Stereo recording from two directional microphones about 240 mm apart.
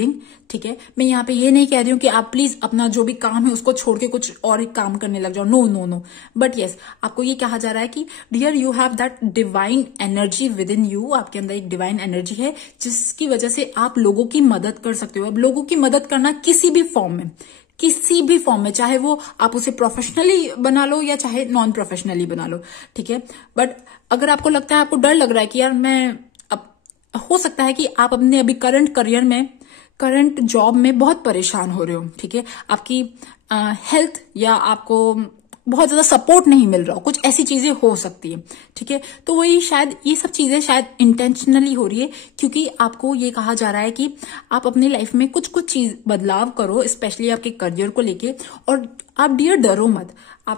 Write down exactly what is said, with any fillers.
ठीक है। मैं यहाँ पे ये नहीं कह रही हूँ कि आप प्लीज अपना जो भी काम है उसको छोड़ के कुछ और एक काम करने लग जाओ, no no no, but yes आपको ये कहा जा रहा है कि dear you have that divine energy with in you, आपके अंदर एक डिवाइन एनर्जी है जिसकी वजह से आप लोगों की मदद कर सकते हो। अब लोगों की मदद करना किसी भी फॉर्म में, किसी भी फॉर्म में, चाहे वो आप उसे प्रोफेशनली बना लो या चाहे नॉन प्रोफेशनली बना लो, ठीक है। बट अगर आपको लगता है, आपको डर लग रहा है कि यार मैं अब, हो सकता है कि आप अपने अभी करंट करियर में, करंट जॉब में बहुत परेशान हो रहे हो, ठीक है। आपकी हेल्थ या आपको बहुत ज्यादा सपोर्ट नहीं मिल रहा हो, कुछ ऐसी चीजें हो सकती है, ठीक है। तो वही शायद ये सब चीजें शायद इंटेंशनली हो रही है, क्योंकि आपको ये कहा जा रहा है कि आप अपनी लाइफ में कुछ कुछ चीज बदलाव करो, स्पेशली आपके करियर को लेके, और आप डियर डरो मत। आप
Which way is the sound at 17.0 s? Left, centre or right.
Left.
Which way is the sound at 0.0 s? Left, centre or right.
Left.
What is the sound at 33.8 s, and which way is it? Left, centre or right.
A woman's voice, left.